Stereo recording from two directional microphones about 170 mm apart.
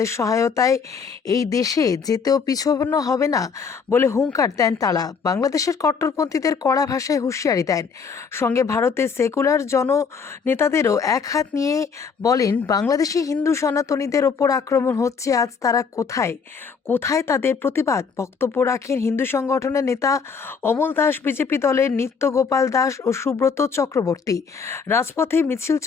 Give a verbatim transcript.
সহায়তায় এই দেশে যেতেও পিছানো হবে না বলে হুঙ্কার দেন তারা। বাংলাদেশের কট্টরপন্থীদের কড়া ভাষায় হুঁশিয়ারি দেন। সঙ্গে ভারতের সেকুলার জননেতাদেরও এক হাত নিয়ে বলেন, বাংলাদেশি হিন্দু সনাতনীদের ওপর আক্রমণ হচ্ছে, আজ তারা কোথায় কোথায় তাদের প্রতিবাদ? বক্তব্য রাখেন হিন্দু সংগঠনের নেতা অমল দাস, বিজেপি দলের নিত্য গোপাল দাস ও সুব্রত চক্রবর্তী। রাজপথে মিছিল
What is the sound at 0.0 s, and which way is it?
A woman's voice, 15° left (ahead or behind).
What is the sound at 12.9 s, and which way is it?
Speech, 20° left (ahead or behind).